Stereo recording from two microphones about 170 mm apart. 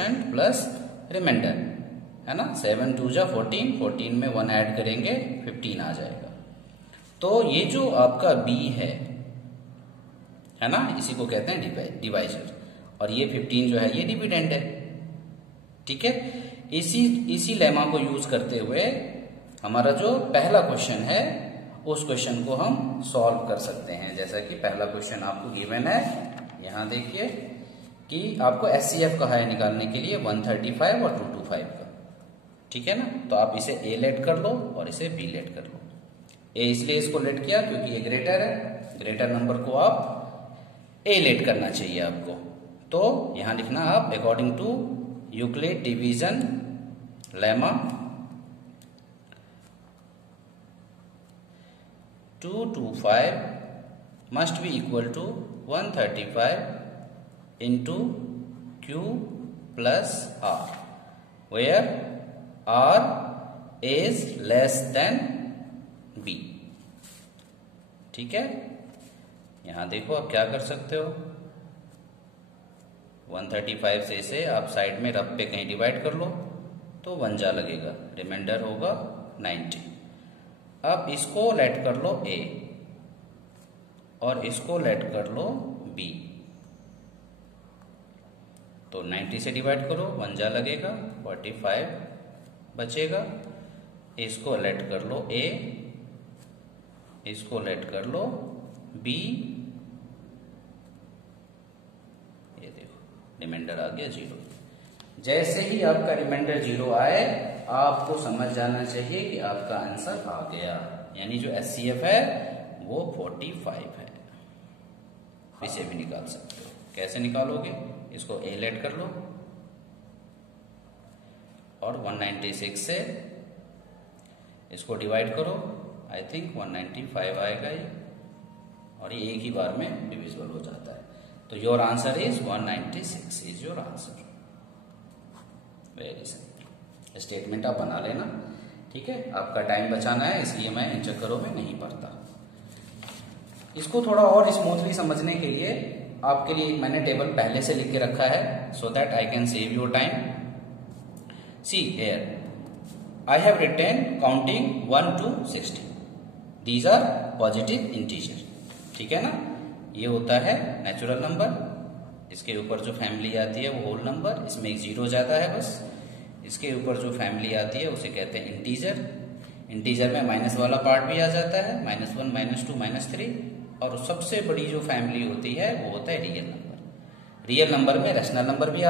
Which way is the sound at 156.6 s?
35° left (ahead or behind).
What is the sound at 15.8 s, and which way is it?
A woman's voice, 35° left (ahead or behind).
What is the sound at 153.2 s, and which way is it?
A man's voice, 40° left (ahead or behind).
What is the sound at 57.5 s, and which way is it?
A man's voice, 40° left (ahead or behind).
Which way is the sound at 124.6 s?
40° left (ahead or behind).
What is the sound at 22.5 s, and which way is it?
A man's voice, 35° left (ahead or behind).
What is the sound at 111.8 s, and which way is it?
A man's voice, 45° left (ahead or behind).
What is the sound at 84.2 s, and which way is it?
A man's voice, 45° left (ahead or behind).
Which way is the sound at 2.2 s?
35° left (ahead or behind).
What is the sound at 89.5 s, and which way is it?
A man's voice, 45° left (ahead or behind).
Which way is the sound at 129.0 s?
45° left (ahead or behind).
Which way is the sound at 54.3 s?
40° left (ahead or behind).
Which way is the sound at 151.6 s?
40° left (ahead or behind).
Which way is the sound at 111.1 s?
35° left (ahead or behind).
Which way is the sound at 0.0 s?
30° left (ahead or behind).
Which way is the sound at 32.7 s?
40° left (ahead or behind).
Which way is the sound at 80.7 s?
45° left (ahead or behind).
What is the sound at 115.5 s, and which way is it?
A man's voice, 45° left (ahead or behind).